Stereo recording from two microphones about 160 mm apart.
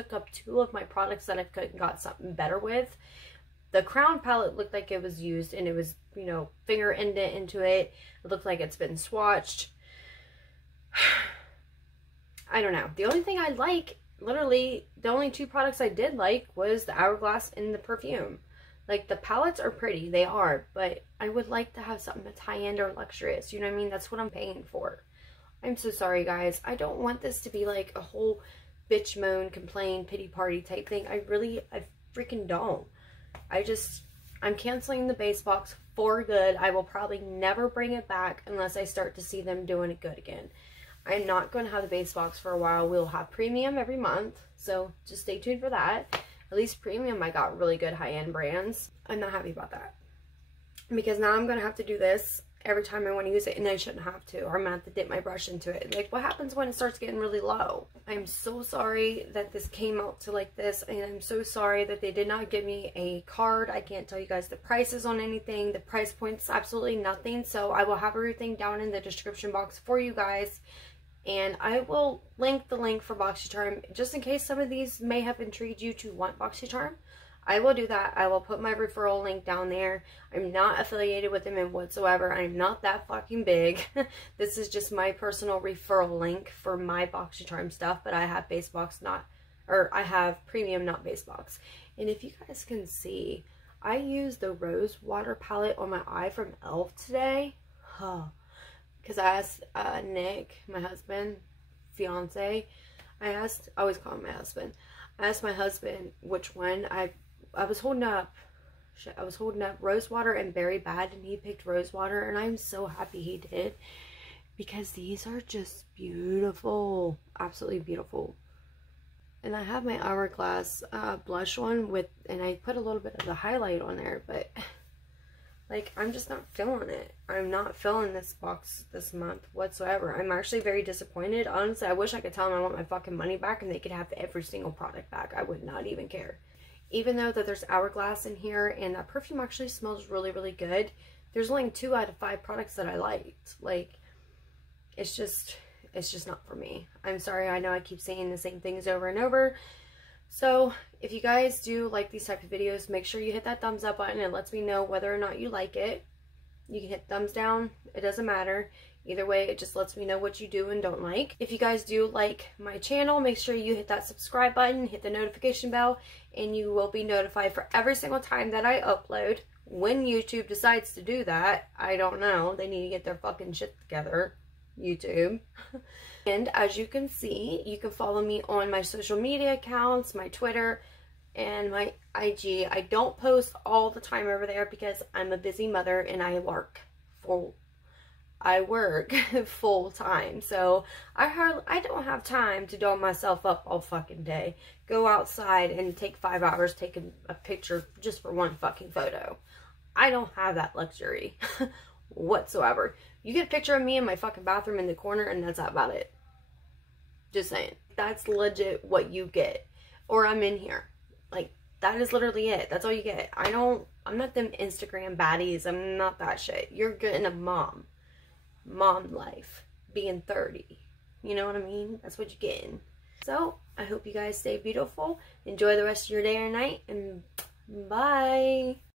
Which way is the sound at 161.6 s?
10° left (ahead or behind).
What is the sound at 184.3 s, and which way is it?
Speech, 5° left (ahead or behind).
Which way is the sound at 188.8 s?
20° left (ahead or behind).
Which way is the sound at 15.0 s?
5° right (ahead or behind).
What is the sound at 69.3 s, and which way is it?
Speech, centre (ahead or behind).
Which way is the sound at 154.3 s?
15° left (ahead or behind).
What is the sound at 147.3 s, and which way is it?
A woman's voice, 10° left (ahead or behind).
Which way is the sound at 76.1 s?
5° right (ahead or behind).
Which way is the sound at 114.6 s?
10° right (ahead or behind).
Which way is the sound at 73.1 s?
10° right (ahead or behind).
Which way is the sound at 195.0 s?
20° left (ahead or behind).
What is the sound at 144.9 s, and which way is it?
A woman's voice, 10° left (ahead or behind).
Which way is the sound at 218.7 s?
10° right (ahead or behind).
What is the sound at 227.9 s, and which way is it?
Speech, 10° right (ahead or behind).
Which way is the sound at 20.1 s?
10° right (ahead or behind).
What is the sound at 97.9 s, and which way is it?
Gasp, 10° right (ahead or behind).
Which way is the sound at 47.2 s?
10° left (ahead or behind).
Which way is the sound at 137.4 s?
15° left (ahead or behind).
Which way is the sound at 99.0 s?
10° right (ahead or behind).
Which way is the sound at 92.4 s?
10° right (ahead or behind).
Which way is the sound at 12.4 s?
5° right (ahead or behind).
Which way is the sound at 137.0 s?
10° left (ahead or behind).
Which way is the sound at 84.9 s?
5° right (ahead or behind).